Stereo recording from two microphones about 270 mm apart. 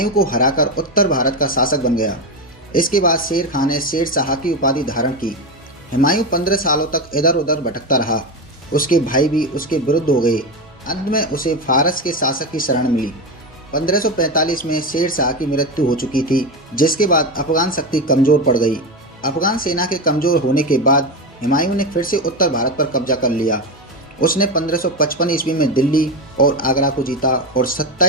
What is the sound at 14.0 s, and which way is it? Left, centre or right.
Speech, left.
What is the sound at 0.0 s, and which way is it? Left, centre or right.
Speech, left.